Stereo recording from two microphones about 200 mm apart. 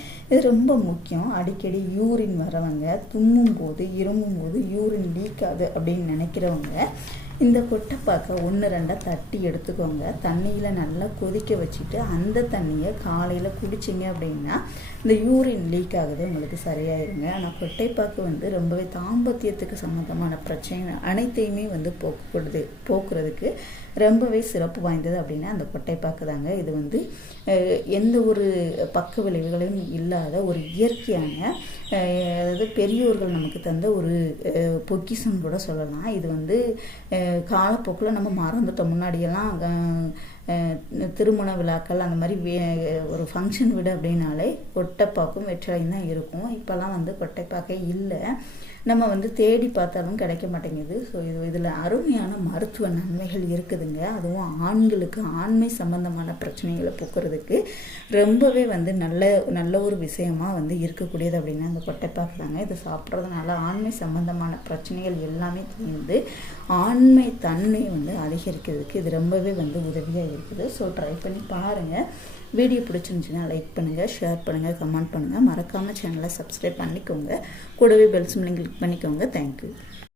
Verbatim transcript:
இது ரொம்ப முக்கியம். அடிக்கடி யூரின் வரவங்க, தும்மும் போது இருமும் போது யூரின் லீக் ஆகுது அப்படின்னு நினைக்கிறவங்க இந்த கொட்டைப்பாக்கை ஒன்று ரெண்டாக தட்டி எடுத்துக்கோங்க. தண்ணியில் நல்லா கொதிக்க வச்சுட்டு அந்த தண்ணியை காலையில் குடிச்சிங்க அப்படின்னா இந்த யூரின் லீக் ஆகுது உங்களுக்கு சரியாயிருங்க. ஆனால் கொட்டைப்பாக்கு வந்து ரொம்பவே தாம்பத்தியத்துக்கு சம்மந்தமான பிரச்சனை அனைத்தையுமே வந்து போக்குறது போக்குறதுக்கு ரொம்பவே சிறப்பு வாய்ந்தது அப்படின்னா அந்த கொட்டைப்பாக்கு தாங்க. இது வந்து எந்த ஒரு பக்க விளைவுகளையும் இல்லாத ஒரு இயற்கையான, அதாவது பெரியோர்கள் நமக்கு தந்த ஒரு பொக்கிஷம் கூட சொல்லலாம். இது வந்து காலப்போக்கில் நம்ம மறந்துட்டோம். முன்னாடியெல்லாம் திருமண விழாக்கள் அந்த மாதிரி ஒரு ஃபங்க்ஷன் விடு அப்படின்னாலே கொட்டைப்பாக்கும் வெற்றிலையும் தான் இருக்கும். இப்போல்லாம் வந்து கொட்டைப்பாக்கே இல்லை, நம்ம வந்து தேடி பார்த்தாலும் கிடைக்க மாட்டேங்குது. ஸோ இது இதில் அருமையான மருத்துவ நன்மைகள் இருக்குதுங்க. அதுவும் ஆண்களுக்கு ஆண்மை சம்பந்தமான பிரச்சனைகளை போக்குறதுக்கு ரொம்பவே வந்து நல்ல நல்ல ஒரு விஷயமா வந்து இருக்கக்கூடியது அப்படின்னா அந்த கொட்டைப்பாக்கு தாங்க. இதை சாப்பிட்றதுனால ஆண்மை சம்பந்தமான பிரச்சனைகள் எல்லாமே தீர்ந்து ஆண்மை தன்மை வந்து அதிகரிக்கிறதுக்கு இது ரொம்பவே வந்து உதவியாக இருக்குது. ஸோ ட்ரை பண்ணி பாருங்கள். வீடியோ பிடிச்சிருந்துச்சுன்னா லைக் பண்ணுங்கள், ஷேர் பண்ணுங்கள், கமெண்ட் பண்ணுங்கள். மறக்காமல் சேனலை சப்ஸ்கிரைப் பண்ணிக்கோங்க. கூடவே பெல் சிம்லையும் கிளிக் பண்ணிக்கோங்க. தேங்க்யூ.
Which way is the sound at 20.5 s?
55° left (ahead or behind).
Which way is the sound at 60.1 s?
50° left (ahead or behind).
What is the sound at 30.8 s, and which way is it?
Speech, 50° left (ahead or behind).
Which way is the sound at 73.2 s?
50° left (ahead or behind).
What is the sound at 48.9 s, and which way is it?
Speech, 55° left (ahead or behind).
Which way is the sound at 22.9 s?
55° left (ahead or behind).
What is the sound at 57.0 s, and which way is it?
Speech, 50° left (ahead or behind).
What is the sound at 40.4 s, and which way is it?
Speech, 50° left (ahead or behind).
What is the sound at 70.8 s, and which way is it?
Speech, 50° left (ahead or behind).